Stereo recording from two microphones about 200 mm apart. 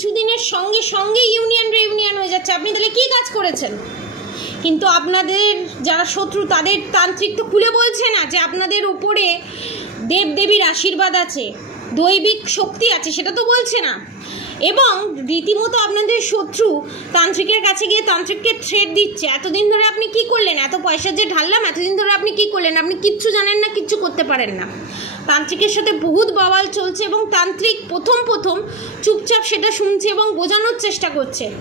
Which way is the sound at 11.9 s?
30° left (ahead or behind).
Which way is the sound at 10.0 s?
30° left (ahead or behind).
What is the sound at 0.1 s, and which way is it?
Child singing, 25° left (ahead or behind).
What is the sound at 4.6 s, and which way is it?
A woman's voice, 30° left (ahead or behind).